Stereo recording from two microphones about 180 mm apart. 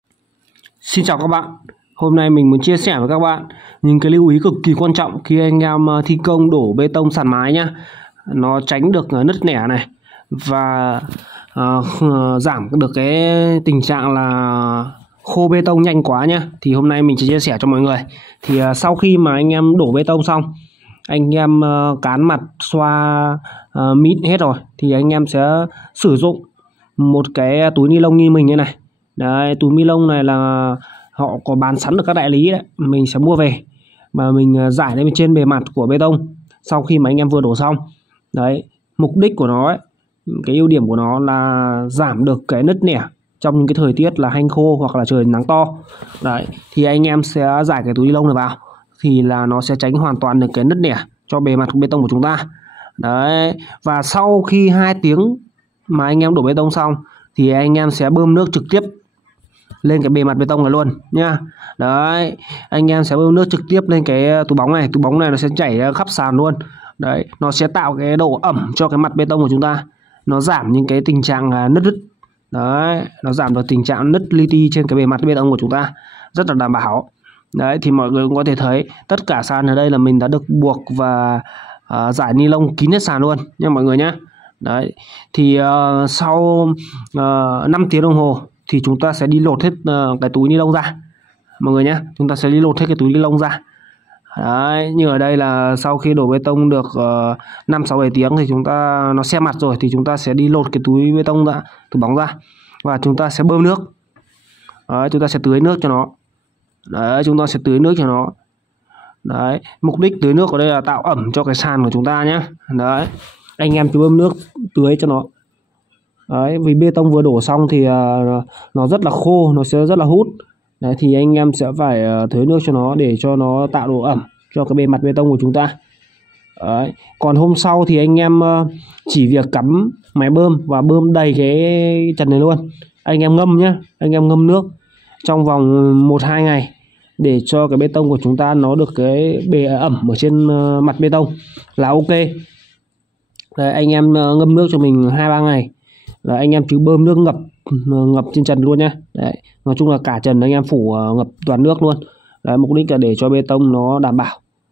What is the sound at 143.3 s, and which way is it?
Speech, 20° right (ahead or behind).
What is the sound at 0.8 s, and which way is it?
Speech, 25° right (ahead or behind).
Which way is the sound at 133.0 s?
25° right (ahead or behind).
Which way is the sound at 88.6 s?
15° right (ahead or behind).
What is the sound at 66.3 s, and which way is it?
Speech, 15° right (ahead or behind).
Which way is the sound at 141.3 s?
5° right (ahead or behind).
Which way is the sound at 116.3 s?
20° right (ahead or behind).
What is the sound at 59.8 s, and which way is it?
Speech, 20° right (ahead or behind).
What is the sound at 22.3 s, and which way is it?
Speech, 15° right (ahead or behind).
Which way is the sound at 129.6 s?
10° right (ahead or behind).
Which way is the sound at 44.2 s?
20° right (ahead or behind).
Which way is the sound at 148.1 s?
20° right (ahead or behind).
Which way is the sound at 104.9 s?
20° right (ahead or behind).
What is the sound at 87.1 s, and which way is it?
Speech, 15° right (ahead or behind).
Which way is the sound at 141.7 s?
20° right (ahead or behind).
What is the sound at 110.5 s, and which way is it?
Speech, 20° right (ahead or behind).